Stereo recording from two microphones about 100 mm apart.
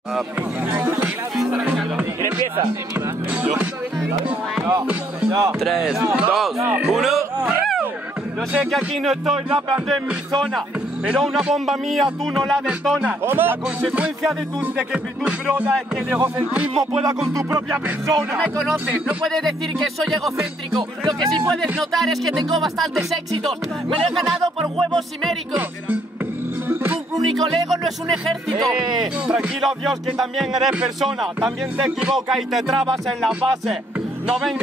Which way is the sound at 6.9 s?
5° right (ahead or behind).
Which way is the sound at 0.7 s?
20° right (ahead or behind).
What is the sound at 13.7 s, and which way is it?
Music, 10° right (ahead or behind).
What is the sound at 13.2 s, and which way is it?
Music, 20° right (ahead or behind).